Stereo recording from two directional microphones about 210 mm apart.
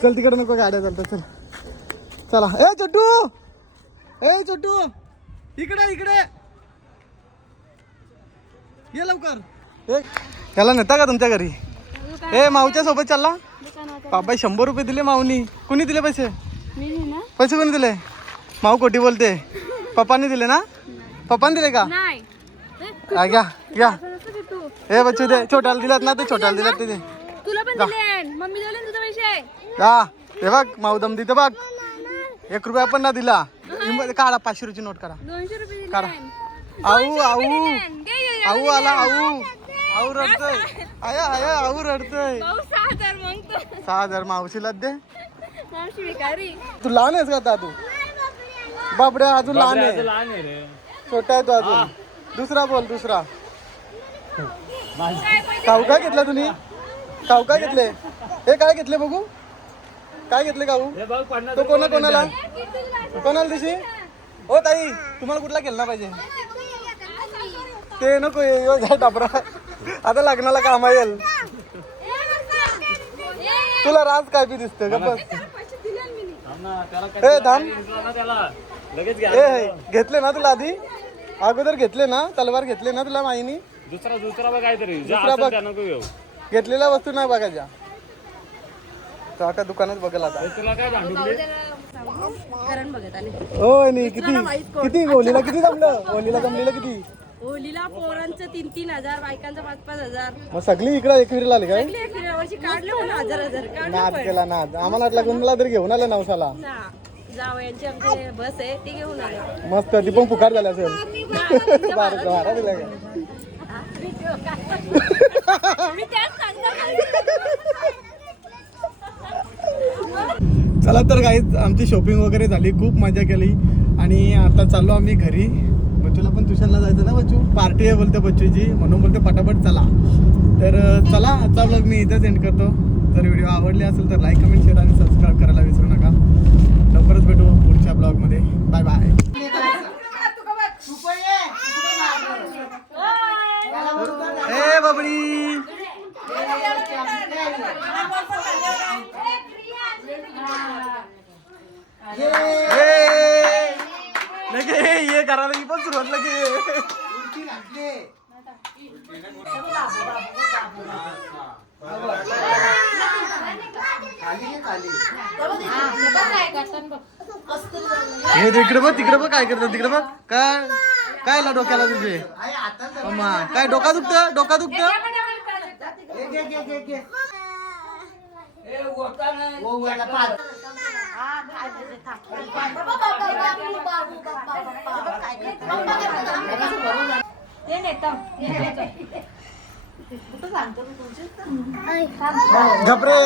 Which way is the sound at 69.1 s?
10° left (ahead or behind).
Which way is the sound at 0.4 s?
15° left (ahead or behind).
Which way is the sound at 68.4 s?
15° left (ahead or behind).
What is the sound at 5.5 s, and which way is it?
A man's voice, centre (ahead or behind).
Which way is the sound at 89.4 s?
10° left (ahead or behind).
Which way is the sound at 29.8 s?
15° left (ahead or behind).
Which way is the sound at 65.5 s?
Centre (ahead or behind).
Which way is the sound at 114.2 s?
5° right (ahead or behind).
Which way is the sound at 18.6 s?
Centre (ahead or behind).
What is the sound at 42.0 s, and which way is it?
Speech, 5° right (ahead or behind).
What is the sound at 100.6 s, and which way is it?
Speech, 5° right (ahead or behind).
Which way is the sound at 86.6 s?
Centre (ahead or behind).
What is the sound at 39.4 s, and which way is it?
Children playing, 40° left (ahead or behind).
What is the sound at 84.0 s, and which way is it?
Speech, 45° left (ahead or behind).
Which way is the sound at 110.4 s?
45° right (ahead or behind).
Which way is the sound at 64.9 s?
15° right (ahead or behind).